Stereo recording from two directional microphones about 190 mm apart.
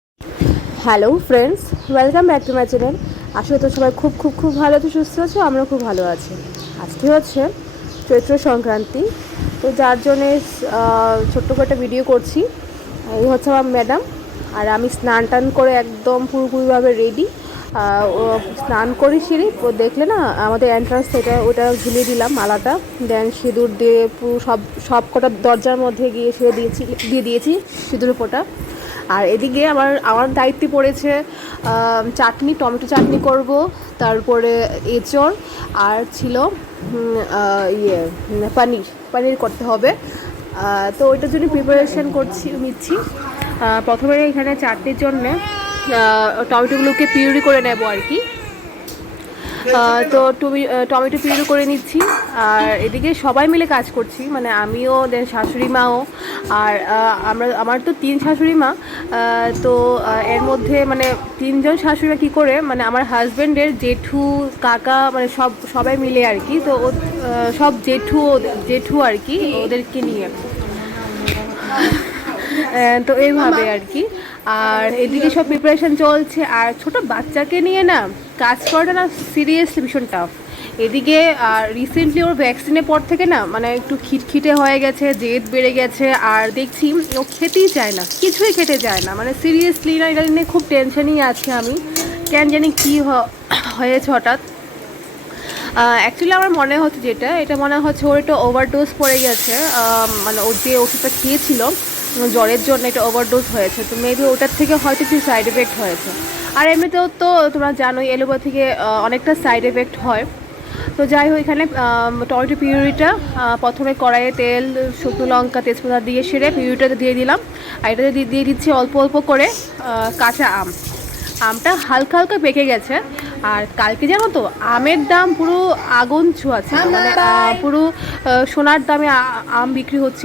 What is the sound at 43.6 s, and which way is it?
A woman's voice, 15° left (ahead or behind).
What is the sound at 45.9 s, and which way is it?
Speech, centre (ahead or behind).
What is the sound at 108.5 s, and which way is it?
Speech, centre (ahead or behind).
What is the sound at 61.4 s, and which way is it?
A woman's voice, 10° left (ahead or behind).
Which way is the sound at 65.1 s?
15° left (ahead or behind).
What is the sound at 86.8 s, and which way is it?
Speech, 5° right (ahead or behind).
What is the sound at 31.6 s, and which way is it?
A woman's voice, 15° left (ahead or behind).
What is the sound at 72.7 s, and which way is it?
Speech, 10° left (ahead or behind).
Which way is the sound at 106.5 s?
5° left (ahead or behind).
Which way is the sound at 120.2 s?
15° left (ahead or behind).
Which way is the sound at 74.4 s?
5° left (ahead or behind).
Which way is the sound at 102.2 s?
5° left (ahead or behind).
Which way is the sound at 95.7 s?
Centre (ahead or behind).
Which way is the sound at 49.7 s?
5° left (ahead or behind).